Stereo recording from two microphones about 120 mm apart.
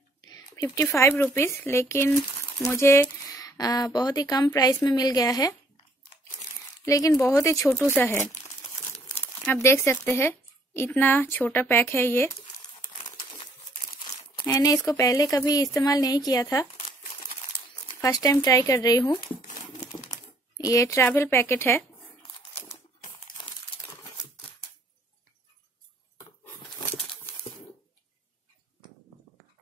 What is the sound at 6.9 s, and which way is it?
Speech, 25° left (ahead or behind).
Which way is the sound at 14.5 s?
30° left (ahead or behind).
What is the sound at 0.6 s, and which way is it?
Speech, 25° left (ahead or behind).